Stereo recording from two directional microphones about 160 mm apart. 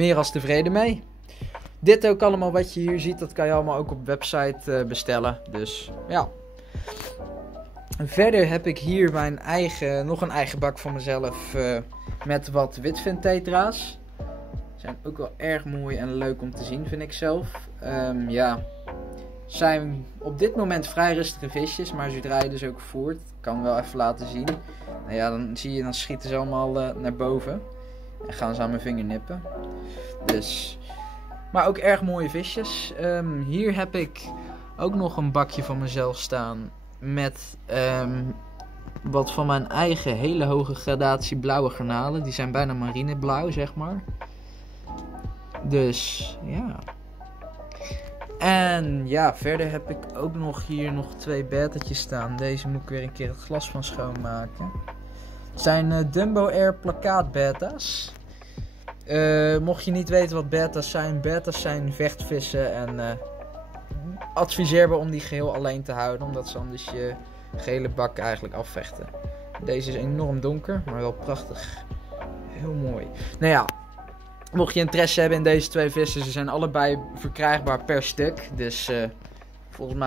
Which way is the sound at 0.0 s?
Centre (ahead or behind).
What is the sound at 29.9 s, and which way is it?
Music, centre (ahead or behind).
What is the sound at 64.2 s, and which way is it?
Speech, 5° right (ahead or behind).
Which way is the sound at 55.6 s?
15° right (ahead or behind).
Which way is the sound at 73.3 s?
10° right (ahead or behind).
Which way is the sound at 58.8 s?
5° right (ahead or behind).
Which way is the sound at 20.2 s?
5° right (ahead or behind).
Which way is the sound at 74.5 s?
10° left (ahead or behind).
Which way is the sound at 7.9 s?
15° left (ahead or behind).